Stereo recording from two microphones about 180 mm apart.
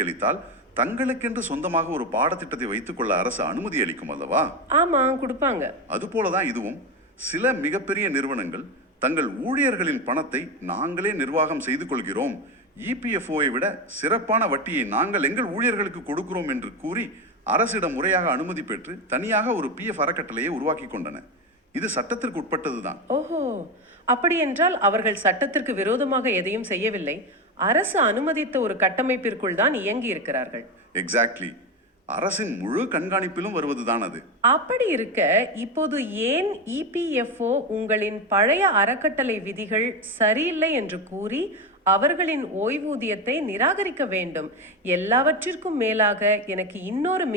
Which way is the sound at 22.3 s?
30° right (ahead or behind).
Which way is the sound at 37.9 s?
15° right (ahead or behind).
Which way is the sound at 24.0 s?
15° right (ahead or behind).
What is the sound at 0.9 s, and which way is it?
A man's voice, 10° right (ahead or behind).